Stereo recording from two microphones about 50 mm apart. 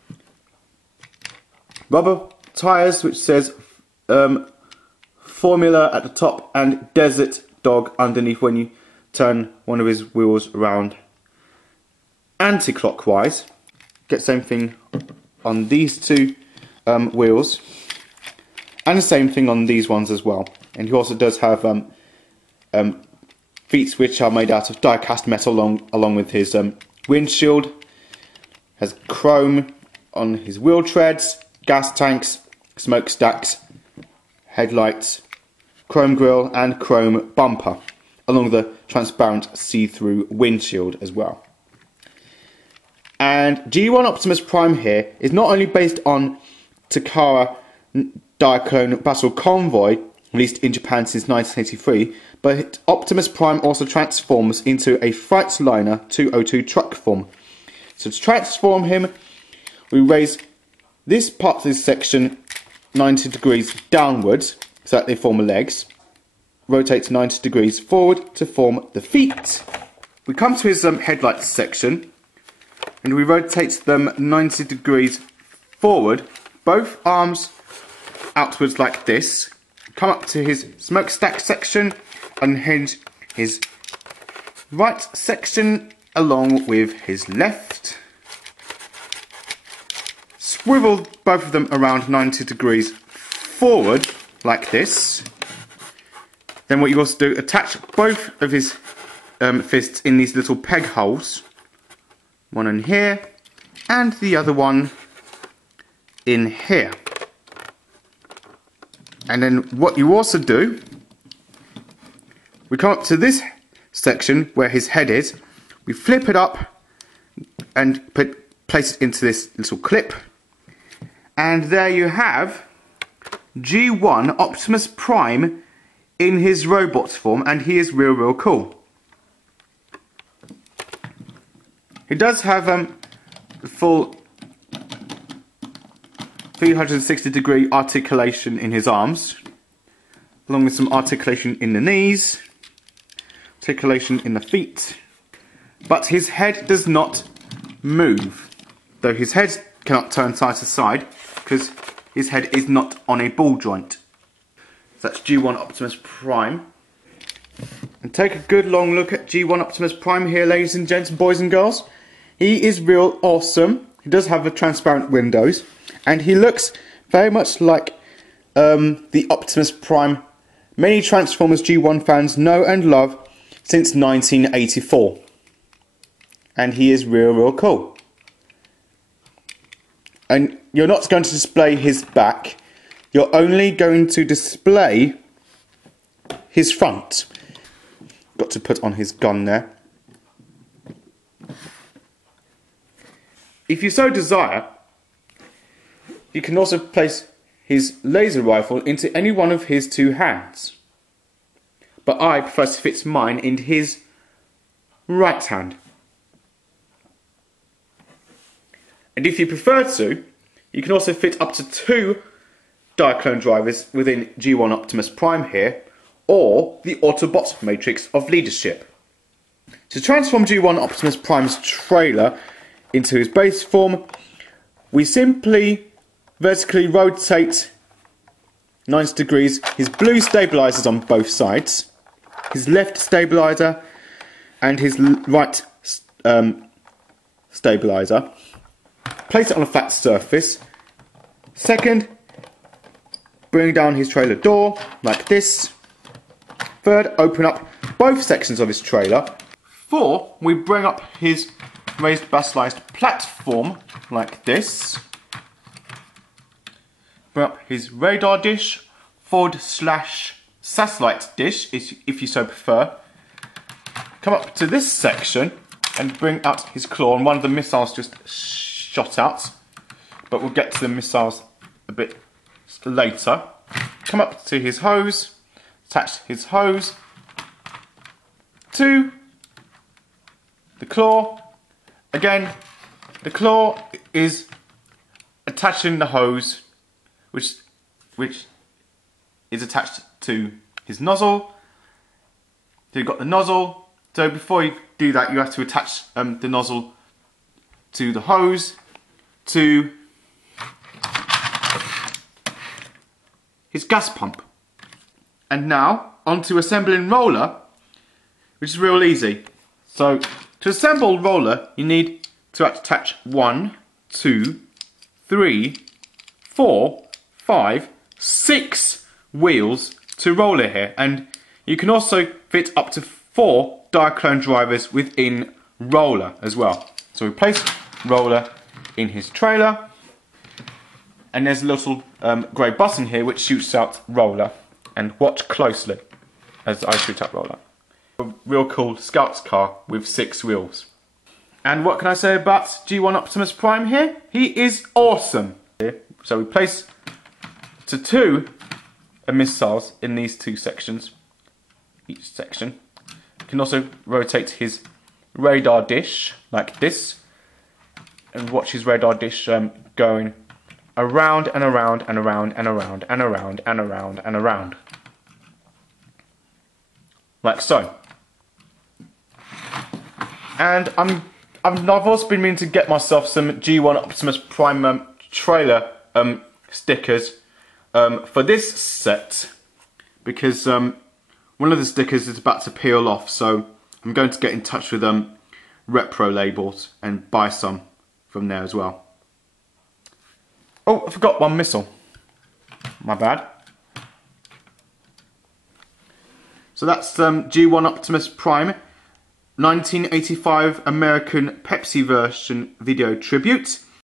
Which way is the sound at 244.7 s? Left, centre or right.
Centre.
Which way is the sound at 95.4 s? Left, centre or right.
Left.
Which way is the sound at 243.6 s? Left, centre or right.
Centre.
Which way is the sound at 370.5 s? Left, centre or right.
Right.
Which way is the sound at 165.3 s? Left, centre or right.
Right.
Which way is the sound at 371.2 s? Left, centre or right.
Centre.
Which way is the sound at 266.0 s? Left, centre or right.
Centre.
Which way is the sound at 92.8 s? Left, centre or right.
Centre.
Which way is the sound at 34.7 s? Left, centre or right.
Centre.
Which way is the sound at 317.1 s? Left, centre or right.
Centre.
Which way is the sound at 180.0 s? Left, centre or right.
Centre.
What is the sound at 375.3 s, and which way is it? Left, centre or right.
Speech, right.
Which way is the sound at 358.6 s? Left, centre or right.
Right.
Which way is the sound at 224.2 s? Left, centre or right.
Centre.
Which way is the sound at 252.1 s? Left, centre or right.
Right.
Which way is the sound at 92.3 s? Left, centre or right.
Centre.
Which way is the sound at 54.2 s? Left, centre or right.
Centre.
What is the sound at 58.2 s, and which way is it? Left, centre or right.
Speech, right.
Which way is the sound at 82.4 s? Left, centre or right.
Centre.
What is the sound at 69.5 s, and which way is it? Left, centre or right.
Typing, left.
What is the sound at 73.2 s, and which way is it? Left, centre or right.
Speech, right.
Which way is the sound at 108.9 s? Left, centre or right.
Centre.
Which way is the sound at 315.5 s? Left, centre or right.
Centre.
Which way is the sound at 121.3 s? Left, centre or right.
Centre.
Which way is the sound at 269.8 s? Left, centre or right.
Centre.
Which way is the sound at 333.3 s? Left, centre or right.
Right.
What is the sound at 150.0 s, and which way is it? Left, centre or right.
Speech, centre.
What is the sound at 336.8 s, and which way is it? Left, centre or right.
Speech, centre.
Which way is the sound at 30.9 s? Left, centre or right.
Centre.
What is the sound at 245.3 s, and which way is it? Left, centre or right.
Speech, centre.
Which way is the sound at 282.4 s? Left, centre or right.
Centre.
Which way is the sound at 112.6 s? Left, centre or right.
Centre.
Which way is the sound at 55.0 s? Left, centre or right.
Centre.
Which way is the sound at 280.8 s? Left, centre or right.
Right.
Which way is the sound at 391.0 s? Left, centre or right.
Right.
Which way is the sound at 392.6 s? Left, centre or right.
Centre.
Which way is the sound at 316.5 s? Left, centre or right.
Centre.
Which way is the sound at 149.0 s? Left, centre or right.
Left.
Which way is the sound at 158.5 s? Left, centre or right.
Right.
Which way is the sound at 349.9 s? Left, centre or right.
Right.